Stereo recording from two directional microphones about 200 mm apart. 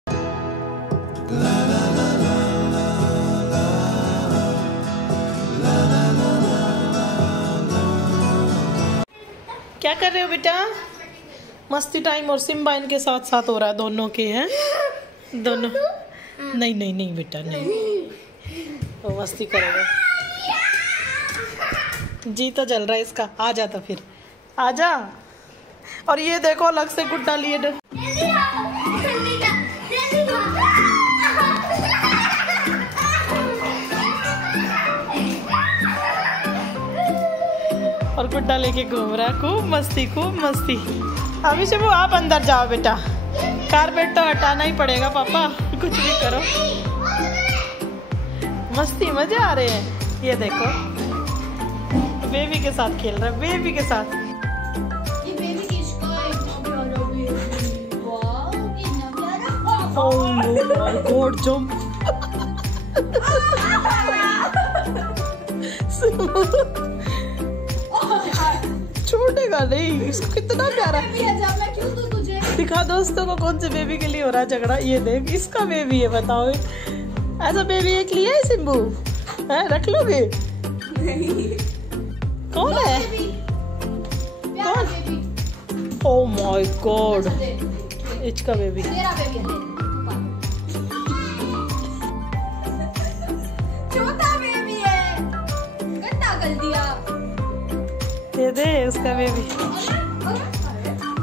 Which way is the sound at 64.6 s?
15° left (ahead or behind).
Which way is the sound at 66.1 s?
5° left (ahead or behind).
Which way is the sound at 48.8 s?
5° right (ahead or behind).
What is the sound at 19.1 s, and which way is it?
A woman's voice, 20° right (ahead or behind).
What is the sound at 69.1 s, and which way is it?
Speech, 5° left (ahead or behind).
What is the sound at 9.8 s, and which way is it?
A woman's voice, 10° right (ahead or behind).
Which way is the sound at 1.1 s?
Centre (ahead or behind).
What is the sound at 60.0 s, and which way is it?
Speech, 10° left (ahead or behind).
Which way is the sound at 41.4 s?
15° right (ahead or behind).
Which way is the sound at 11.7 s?
20° right (ahead or behind).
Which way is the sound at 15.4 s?
25° right (ahead or behind).